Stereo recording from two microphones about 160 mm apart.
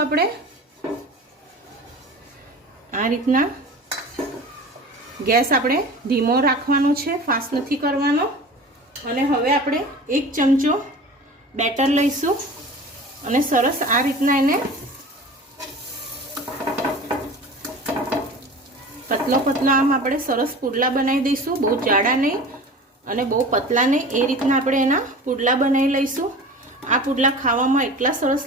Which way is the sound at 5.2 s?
65° right (ahead or behind).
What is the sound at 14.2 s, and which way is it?
Stir, 60° right (ahead or behind).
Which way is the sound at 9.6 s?
60° right (ahead or behind).